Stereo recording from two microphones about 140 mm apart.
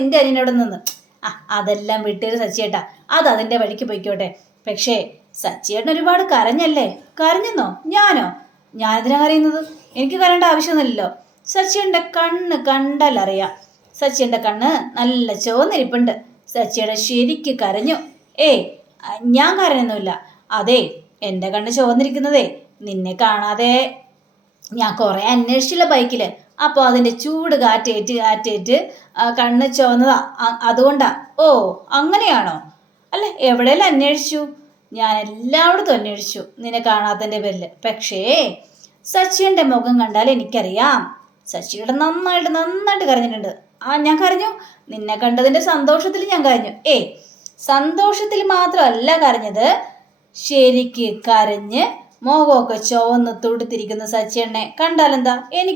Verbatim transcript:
നിൻ്റെ അനിയനോട് നിന്ന്. ആ അതെല്ലാം വിട്ടൊരു സച്ചിയേട്ടാ, അത് അതിൻ്റെ വഴിക്ക് പോയിക്കോട്ടെ. പക്ഷേ സച്ചിയേട്ടൻ ഒരുപാട് കരഞ്ഞല്ലേ? കരഞ്ഞെന്നോ? ഞാനോ? ഞാനെന്തിനാ കരയുന്നത്? എനിക്ക് കരയേണ്ട ആവശ്യമൊന്നുമില്ലല്ലോ. സച്ചിയേട്ടൻ്റെ കണ്ണ് കണ്ടാലറിയാം. സച്ചിയേട്ടൻ്റെ കണ്ണ് നല്ല ചുവന്നിരിപ്പുണ്ട്. സച്ചിയേട്ടൻ ശരിക്ക് കരഞ്ഞു. ഏയ് ഞാൻ കരഞ്ഞൊന്നുമില്ല. അതെ, എൻ്റെ കണ്ണ് ചുവന്നിരിക്കുന്നതേ നിന്നെ കാണാതെ ഞാൻ കുറേ അന്വേഷിച്ചില്ല ബൈക്കിൽ. അപ്പോൾ അതിൻ്റെ ചൂട് കാറ്റേറ്റ് കാറ്റേറ്റ് കണ്ണ് ചുവന്നതാ, അതുകൊണ്ടാ. ഓ അങ്ങനെയാണോ? അല്ല എവിടെയെല്ലാം അന്വേഷിച്ചു? ഞാൻ എല്ലായിടത്തും അന്വേഷിച്ചു നിന്നെ കാണാത്തതിൻ്റെ പേരിൽ. പക്ഷേ സച്ചിയുടെ മുഖം കണ്ടാൽ എനിക്കറിയാം സച്ചിയുടെ നന്നായിട്ട് നന്നായിട്ട് കരഞ്ഞിട്ടുണ്ട്. ആ ഞാൻ കരഞ്ഞു. നിന്നെ കണ്ടതിൻ്റെ സന്തോഷത്തിൽ ഞാൻ കരഞ്ഞു. ഏയ് സന്തോഷത്തിൽ മാത്രമല്ല കരഞ്ഞത്, ശരിക്ക് കരഞ്ഞ് മുഖമൊക്കെ ചുവന്ന് തുടുത്തിരിക്കുന്ന സച്ചിയെണ്ണെ കണ്ടാലെന്താ എനിക്ക്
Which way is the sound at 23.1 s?
20° left (ahead or behind).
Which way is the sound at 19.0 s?
15° left (ahead or behind).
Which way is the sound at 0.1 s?
20° left (ahead or behind).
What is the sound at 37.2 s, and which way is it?
A woman's voice, 15° left (ahead or behind).